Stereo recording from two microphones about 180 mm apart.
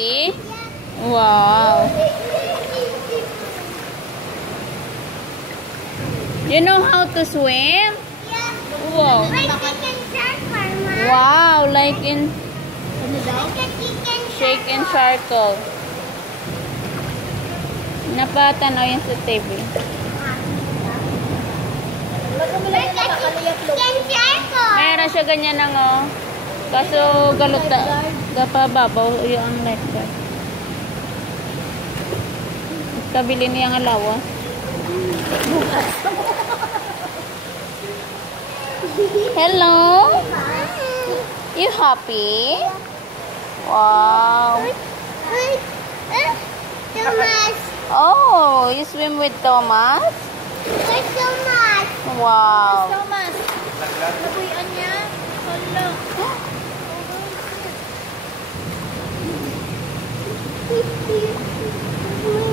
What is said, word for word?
Wow. You know how to swim? Yeah. Wow. Like chicken circle, Mom. Wow, like in shake and circle. Napatanaw yan sa T V. Mayroon siya ganyan ng oh. Kaso galuta. Gapababaw yung ang lifeguard. Kabili niya ang alawa. Hello? You happy? Wow. Thomas. Oh, you swim with Thomas? With Thomas. Wow. Thomas. Nabuyan niya. Hello.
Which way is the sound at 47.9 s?
15° left (ahead or behind).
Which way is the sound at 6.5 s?
35° left (ahead or behind).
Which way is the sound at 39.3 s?
25° left (ahead or behind).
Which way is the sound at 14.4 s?
30° left (ahead or behind).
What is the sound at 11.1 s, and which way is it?
A child's voice, 20° left (ahead or behind).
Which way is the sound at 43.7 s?
20° left (ahead or behind).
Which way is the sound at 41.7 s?
25° left (ahead or behind).